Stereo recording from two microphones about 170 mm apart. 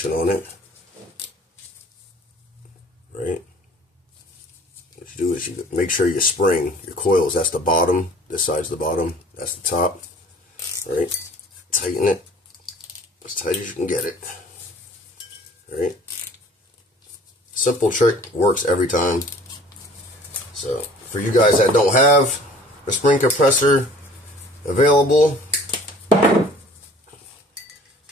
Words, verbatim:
on it, right? What you do is you make sure your spring, your coils, that's the bottom, this side's the bottom, that's the top, right? Tighten it as tight as you can get it, right? Simple trick, works every time. So for you guys that don't have a spring compressor available,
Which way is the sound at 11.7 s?
50° left (ahead or behind).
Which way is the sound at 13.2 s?
50° left (ahead or behind).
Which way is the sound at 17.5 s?
50° left (ahead or behind).